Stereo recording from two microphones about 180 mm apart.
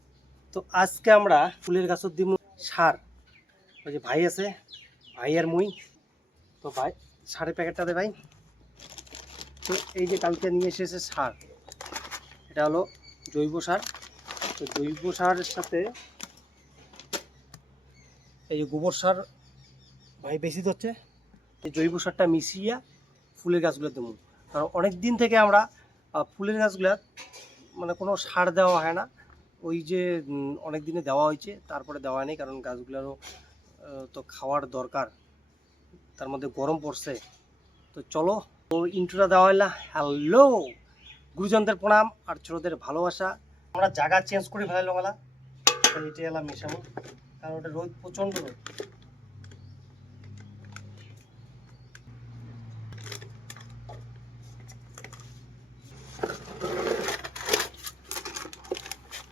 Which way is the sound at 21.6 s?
Centre (ahead or behind).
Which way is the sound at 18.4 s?
30° right (ahead or behind).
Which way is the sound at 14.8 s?
Centre (ahead or behind).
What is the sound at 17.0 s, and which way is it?
Typewriter, 30° left (ahead or behind).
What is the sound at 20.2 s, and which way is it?
Speech, 45° right (ahead or behind).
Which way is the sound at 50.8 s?
5° left (ahead or behind).